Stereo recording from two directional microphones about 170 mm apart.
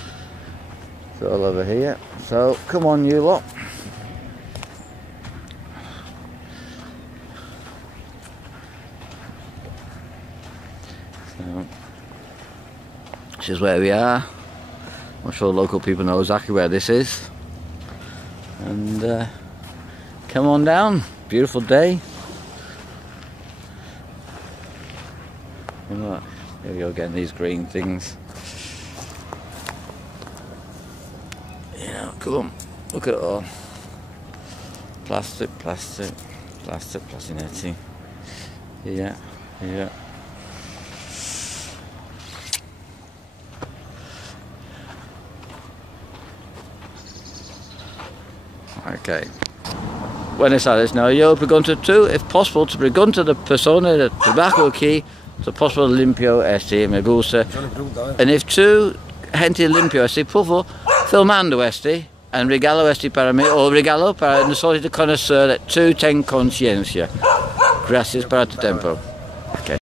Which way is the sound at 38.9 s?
5° right (ahead or behind).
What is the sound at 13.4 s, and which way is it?
Speech, 5° right (ahead or behind).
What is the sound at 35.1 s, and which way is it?
Speech, centre (ahead or behind).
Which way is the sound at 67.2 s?
35° left (ahead or behind).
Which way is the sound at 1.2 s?
15° right (ahead or behind).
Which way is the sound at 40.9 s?
Centre (ahead or behind).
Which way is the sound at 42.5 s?
5° left (ahead or behind).